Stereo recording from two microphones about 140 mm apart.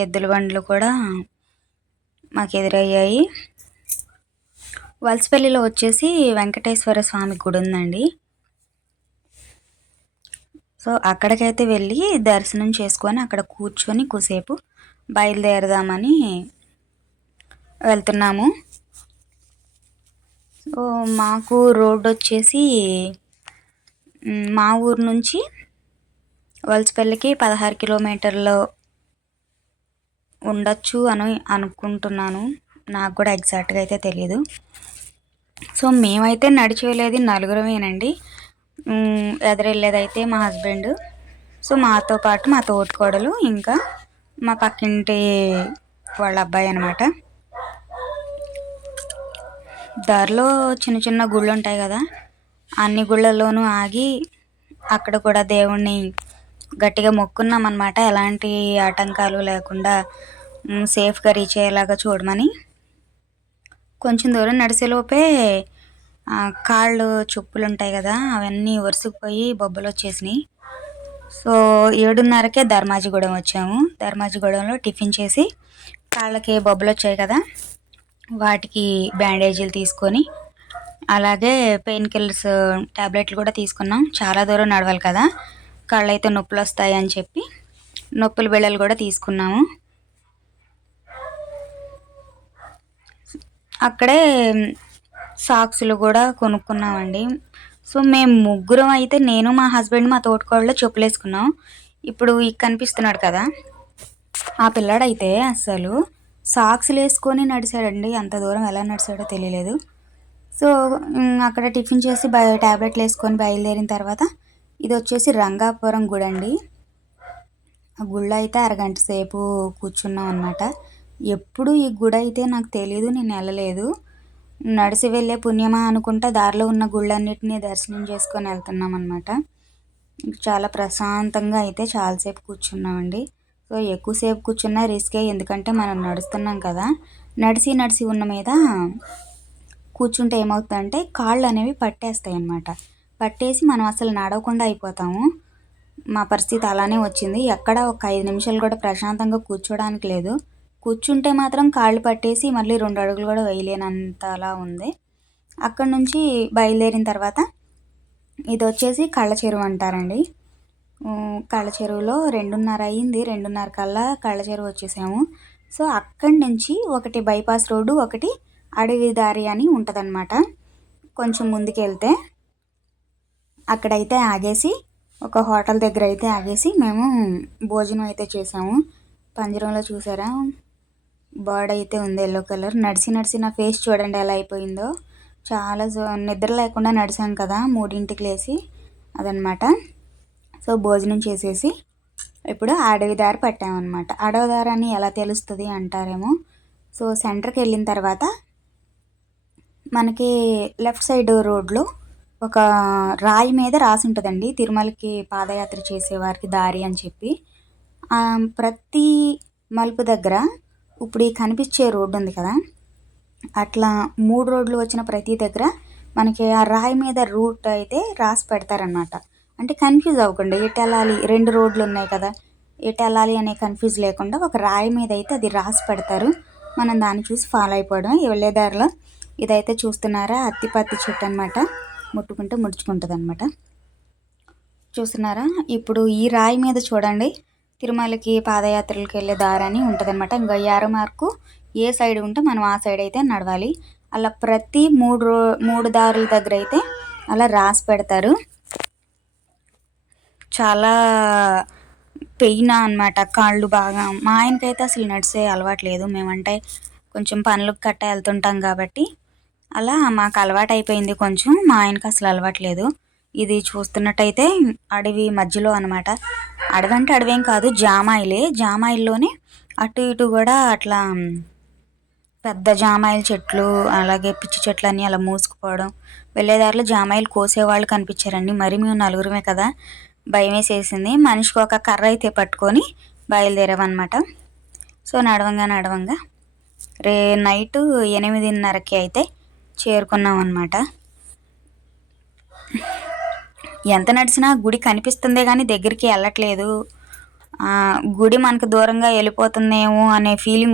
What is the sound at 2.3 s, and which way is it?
Speech, 20° right (ahead or behind).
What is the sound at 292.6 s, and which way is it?
Crowing, 10° right (ahead or behind).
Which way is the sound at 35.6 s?
10° right (ahead or behind).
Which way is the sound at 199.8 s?
20° right (ahead or behind).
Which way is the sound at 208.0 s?
15° right (ahead or behind).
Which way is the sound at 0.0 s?
20° right (ahead or behind).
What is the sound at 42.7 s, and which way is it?
Speech, 30° right (ahead or behind).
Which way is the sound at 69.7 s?
15° right (ahead or behind).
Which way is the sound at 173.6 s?
15° right (ahead or behind).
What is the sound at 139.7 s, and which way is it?
Speech, 15° right (ahead or behind).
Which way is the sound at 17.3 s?
15° right (ahead or behind).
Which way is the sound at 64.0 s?
15° right (ahead or behind).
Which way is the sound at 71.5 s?
40° right (ahead or behind).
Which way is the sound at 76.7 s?
15° right (ahead or behind).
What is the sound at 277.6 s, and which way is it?
A woman's voice, 20° right (ahead or behind).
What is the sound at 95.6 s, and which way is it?
A woman's voice, 10° right (ahead or behind).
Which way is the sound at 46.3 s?
15° right (ahead or behind).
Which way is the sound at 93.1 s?
10° right (ahead or behind).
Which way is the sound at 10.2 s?
20° right (ahead or behind).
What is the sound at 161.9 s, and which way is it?
Speech, 15° right (ahead or behind).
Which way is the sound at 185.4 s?
15° right (ahead or behind).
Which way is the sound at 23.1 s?
Centre (ahead or behind).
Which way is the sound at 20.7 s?
20° right (ahead or behind).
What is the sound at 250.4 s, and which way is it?
A woman's voice, 15° right (ahead or behind).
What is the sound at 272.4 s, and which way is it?
Speech, 20° right (ahead or behind).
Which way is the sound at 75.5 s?
5° right (ahead or behind).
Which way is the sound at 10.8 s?
20° right (ahead or behind).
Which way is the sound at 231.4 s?
15° right (ahead or behind).